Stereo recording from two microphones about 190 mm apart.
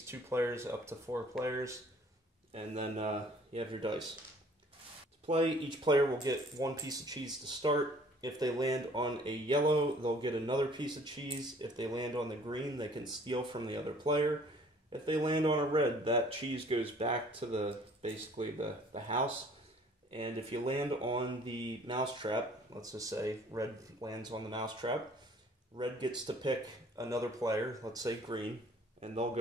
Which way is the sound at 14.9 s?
25° right (ahead or behind).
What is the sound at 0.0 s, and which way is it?
Speech, 15° right (ahead or behind).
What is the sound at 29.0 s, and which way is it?
Speech, 35° right (ahead or behind).